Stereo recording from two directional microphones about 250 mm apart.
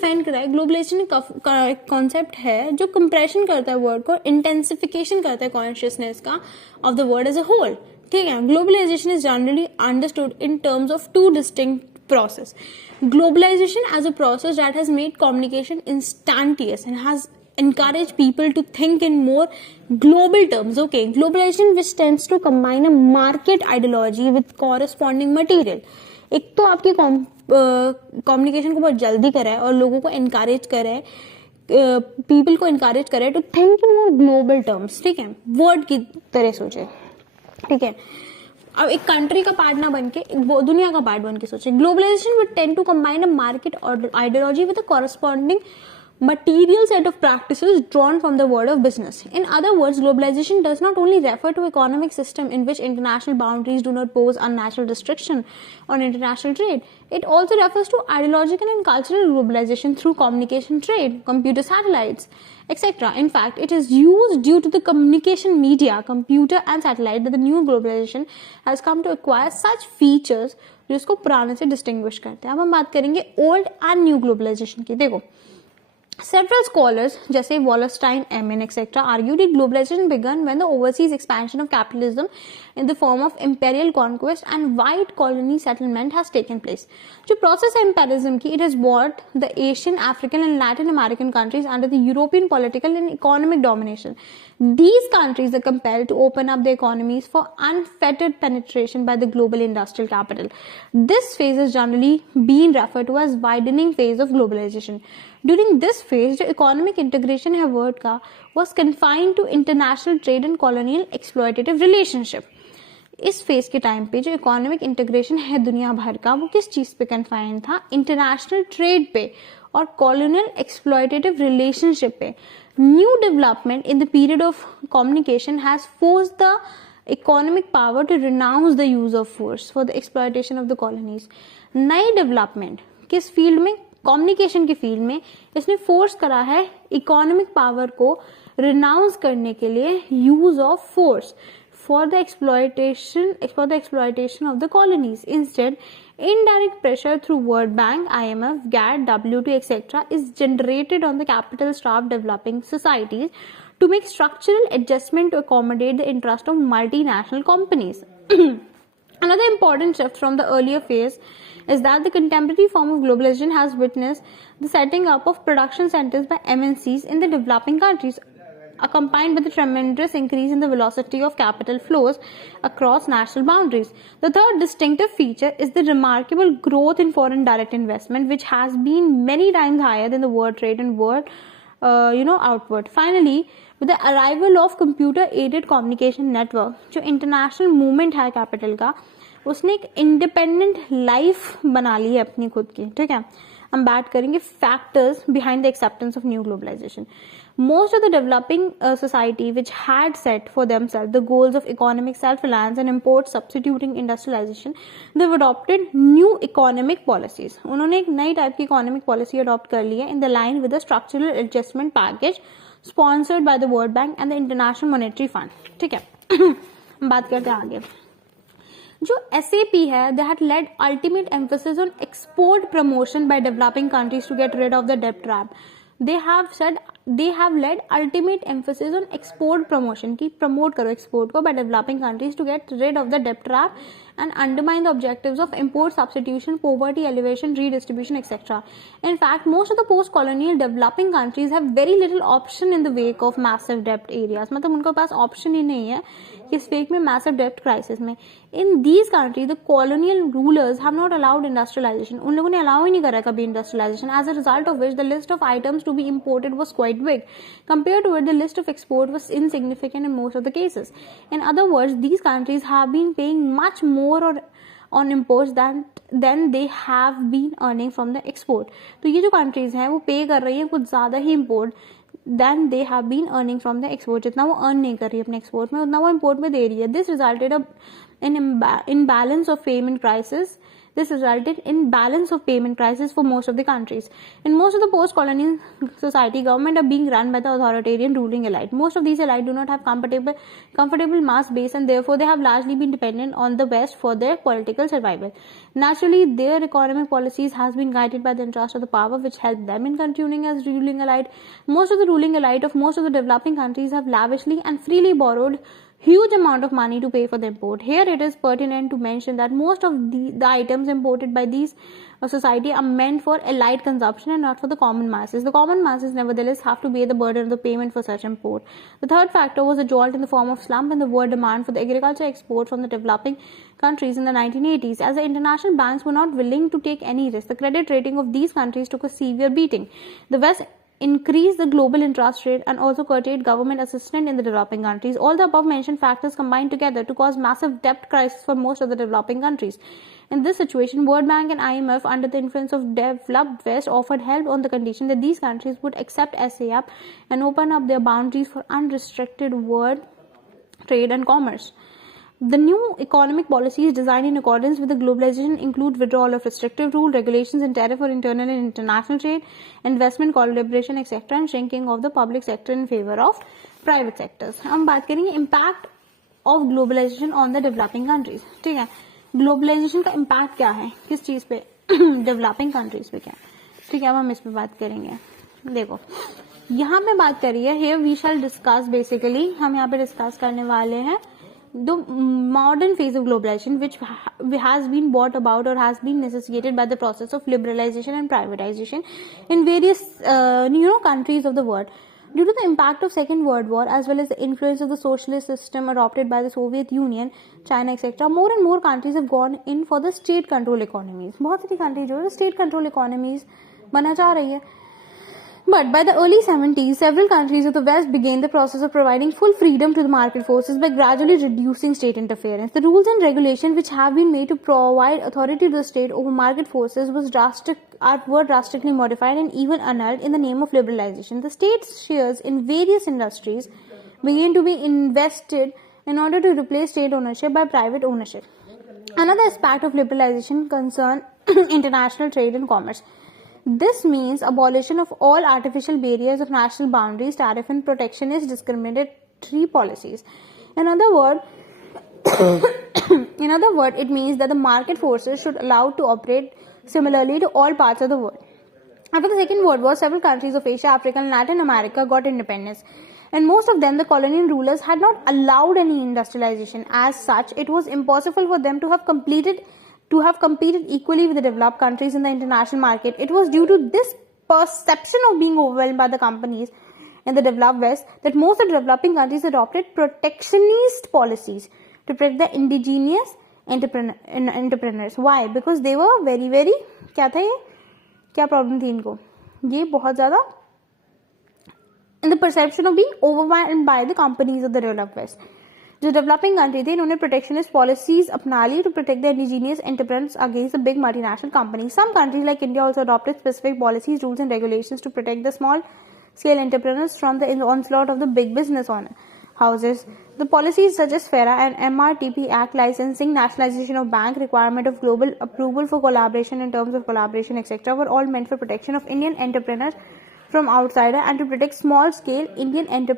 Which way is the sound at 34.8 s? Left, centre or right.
Right.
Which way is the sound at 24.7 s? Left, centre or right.
Centre.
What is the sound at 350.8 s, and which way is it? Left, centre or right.
A woman's voice, right.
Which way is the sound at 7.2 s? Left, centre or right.
Right.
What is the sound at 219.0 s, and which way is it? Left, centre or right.
A woman's voice, right.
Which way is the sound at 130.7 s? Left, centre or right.
Right.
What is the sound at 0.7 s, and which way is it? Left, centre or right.
A woman's voice, right.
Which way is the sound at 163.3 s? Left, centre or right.
Right.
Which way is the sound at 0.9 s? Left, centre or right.
Right.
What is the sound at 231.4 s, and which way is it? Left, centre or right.
A woman's voice, right.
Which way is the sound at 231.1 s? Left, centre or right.
Right.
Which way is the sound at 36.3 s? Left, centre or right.
Centre.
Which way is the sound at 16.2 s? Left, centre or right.
Right.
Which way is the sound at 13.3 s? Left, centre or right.
Right.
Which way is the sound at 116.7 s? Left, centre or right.
Centre.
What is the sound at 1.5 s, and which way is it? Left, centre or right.
A woman's voice, centre.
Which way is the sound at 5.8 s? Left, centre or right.
Right.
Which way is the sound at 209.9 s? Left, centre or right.
Right.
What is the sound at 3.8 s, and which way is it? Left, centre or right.
A woman's voice, right.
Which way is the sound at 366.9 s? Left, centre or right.
Right.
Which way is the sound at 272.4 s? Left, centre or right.
Right.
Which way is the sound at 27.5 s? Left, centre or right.
Centre.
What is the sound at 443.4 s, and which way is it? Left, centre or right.
A woman's voice, centre.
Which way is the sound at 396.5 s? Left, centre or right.
Centre.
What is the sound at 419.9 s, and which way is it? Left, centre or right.
A woman's voice, centre.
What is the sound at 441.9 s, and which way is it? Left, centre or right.
Cough, centre.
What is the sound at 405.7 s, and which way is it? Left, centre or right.
A woman's voice, centre.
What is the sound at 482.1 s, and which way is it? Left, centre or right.
A woman's voice, centre.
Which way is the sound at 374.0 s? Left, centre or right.
Right.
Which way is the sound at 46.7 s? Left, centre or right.
Centre.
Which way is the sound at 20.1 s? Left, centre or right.
Right.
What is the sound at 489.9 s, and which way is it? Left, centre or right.
A woman's voice, centre.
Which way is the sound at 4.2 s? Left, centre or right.
Centre.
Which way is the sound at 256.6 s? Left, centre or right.
Right.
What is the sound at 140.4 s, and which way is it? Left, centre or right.
A woman's voice, right.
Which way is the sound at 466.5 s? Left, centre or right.
Centre.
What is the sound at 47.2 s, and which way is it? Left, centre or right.
A woman's voice, centre.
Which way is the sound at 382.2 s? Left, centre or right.
Centre.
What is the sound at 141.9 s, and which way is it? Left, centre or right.
A woman's voice, right.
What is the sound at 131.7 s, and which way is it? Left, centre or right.
A woman's voice, right.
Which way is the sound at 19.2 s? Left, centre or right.
Right.